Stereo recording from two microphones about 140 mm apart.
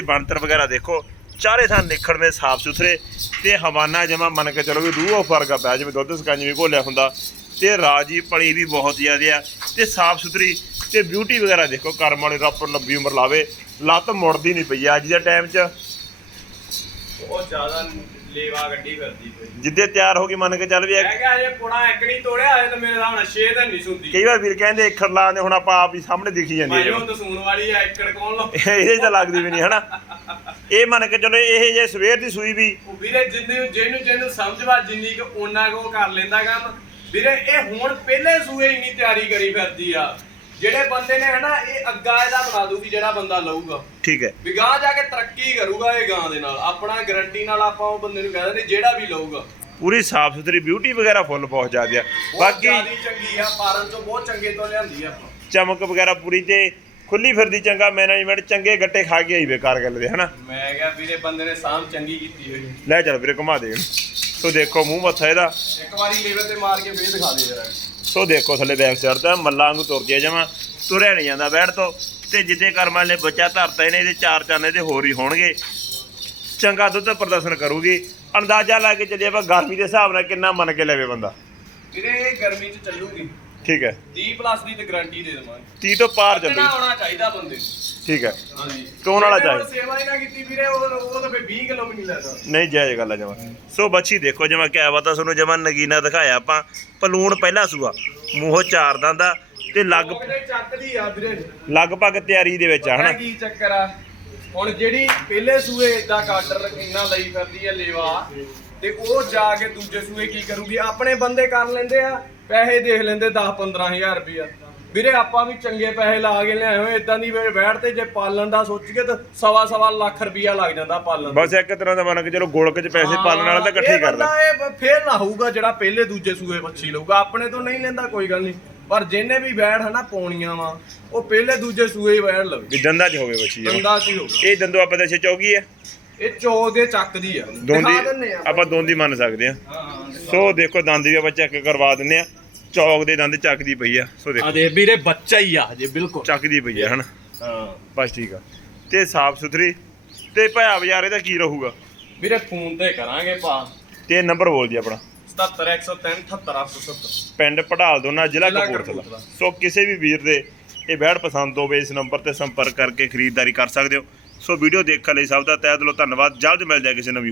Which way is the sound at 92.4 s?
5° left (ahead or behind).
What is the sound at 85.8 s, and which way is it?
A man's voice, centre (ahead or behind).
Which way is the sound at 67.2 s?
Centre (ahead or behind).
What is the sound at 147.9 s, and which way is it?
A man's voice, 20° left (ahead or behind).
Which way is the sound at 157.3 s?
5° left (ahead or behind).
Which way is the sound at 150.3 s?
Centre (ahead or behind).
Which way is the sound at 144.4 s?
70° left (ahead or behind).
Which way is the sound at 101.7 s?
Centre (ahead or behind).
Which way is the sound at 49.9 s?
Centre (ahead or behind).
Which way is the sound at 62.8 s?
10° left (ahead or behind).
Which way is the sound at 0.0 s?
5° left (ahead or behind).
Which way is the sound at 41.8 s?
20° left (ahead or behind).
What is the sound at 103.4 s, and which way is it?
A man's voice, 20° left (ahead or behind).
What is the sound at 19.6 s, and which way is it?
Speech, centre (ahead or behind).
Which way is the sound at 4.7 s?
10° right (ahead or behind).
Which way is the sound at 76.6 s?
10° left (ahead or behind).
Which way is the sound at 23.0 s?
25° left (ahead or behind).